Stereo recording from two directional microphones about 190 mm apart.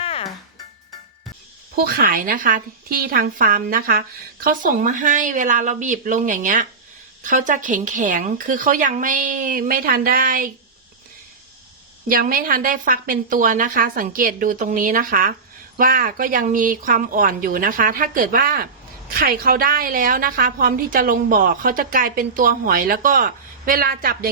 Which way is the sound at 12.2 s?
50° right (ahead or behind).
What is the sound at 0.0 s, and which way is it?
Music, 30° left (ahead or behind).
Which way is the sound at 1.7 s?
50° right (ahead or behind).